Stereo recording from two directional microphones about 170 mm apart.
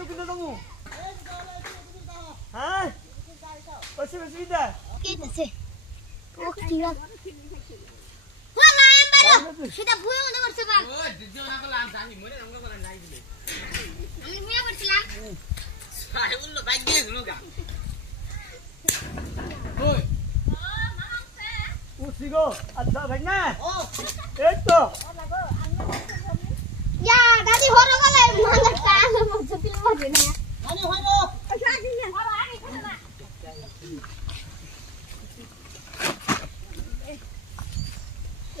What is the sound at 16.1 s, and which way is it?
A child's voice, 90° left.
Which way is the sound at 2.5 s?
Centre (ahead or behind).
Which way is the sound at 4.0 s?
10° right (ahead or behind).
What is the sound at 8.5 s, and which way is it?
A child's voice, 90° left.